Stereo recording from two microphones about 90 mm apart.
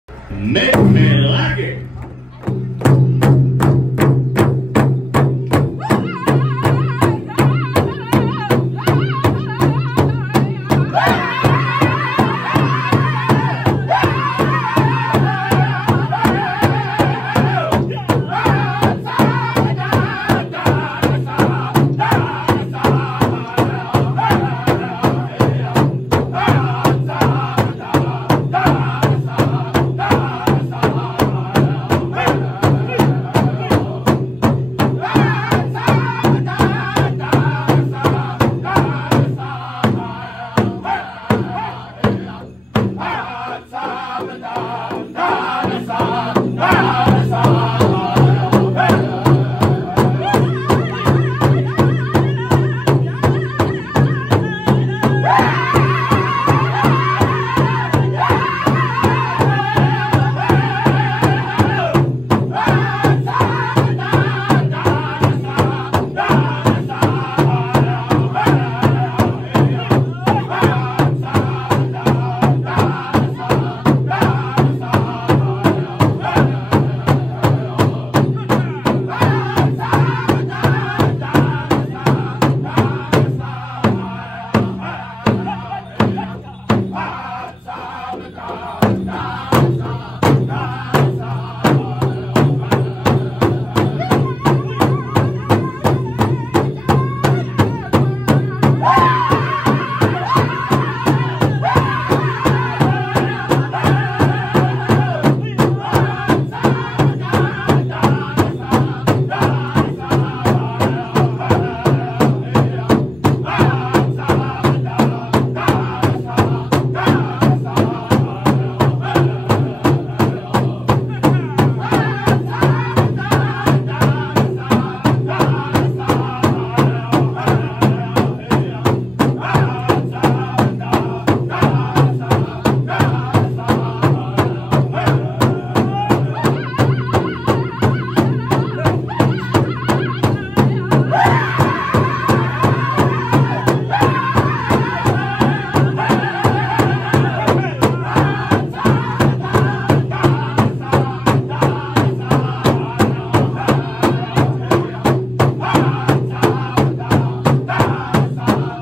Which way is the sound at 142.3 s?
5° left (ahead or behind).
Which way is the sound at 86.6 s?
10° left (ahead or behind).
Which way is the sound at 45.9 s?
5° left (ahead or behind).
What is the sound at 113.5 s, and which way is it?
Music, 10° left (ahead or behind).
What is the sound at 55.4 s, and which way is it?
Music, 15° right (ahead or behind).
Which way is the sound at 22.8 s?
5° left (ahead or behind).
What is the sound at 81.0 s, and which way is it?
Music, 10° left (ahead or behind).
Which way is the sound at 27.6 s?
10° left (ahead or behind).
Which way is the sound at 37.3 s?
10° left (ahead or behind).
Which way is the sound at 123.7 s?
10° left (ahead or behind).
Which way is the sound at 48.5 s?
20° left (ahead or behind).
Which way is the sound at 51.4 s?
10° left (ahead or behind).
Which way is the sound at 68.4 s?
10° left (ahead or behind).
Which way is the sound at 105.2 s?
10° left (ahead or behind).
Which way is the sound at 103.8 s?
10° left (ahead or behind).